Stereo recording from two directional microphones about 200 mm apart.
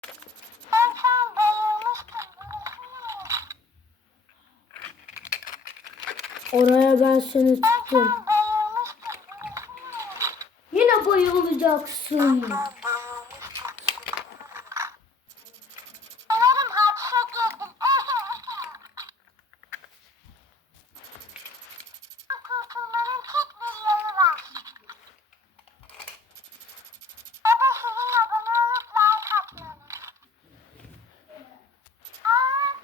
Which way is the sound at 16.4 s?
15° right (ahead or behind).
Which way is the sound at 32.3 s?
15° right (ahead or behind).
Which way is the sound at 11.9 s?
15° right (ahead or behind).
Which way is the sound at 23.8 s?
15° right (ahead or behind).